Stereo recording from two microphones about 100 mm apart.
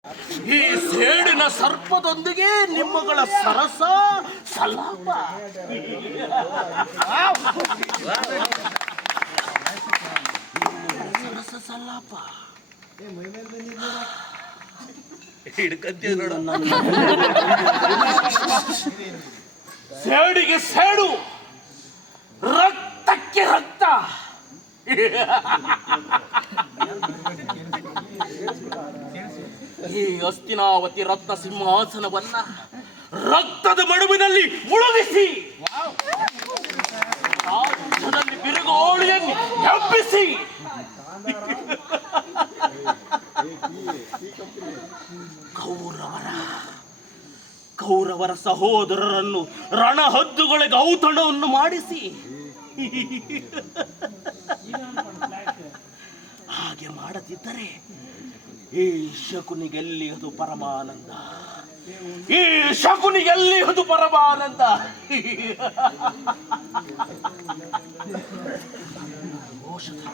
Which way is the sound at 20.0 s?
30° right (ahead or behind).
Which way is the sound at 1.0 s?
45° right (ahead or behind).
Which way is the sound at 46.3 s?
25° right (ahead or behind).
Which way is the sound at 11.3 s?
40° right (ahead or behind).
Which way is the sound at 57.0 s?
30° right (ahead or behind).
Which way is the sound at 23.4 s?
25° right (ahead or behind).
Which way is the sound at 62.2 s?
30° right (ahead or behind).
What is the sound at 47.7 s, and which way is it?
A man's voice, 30° right (ahead or behind).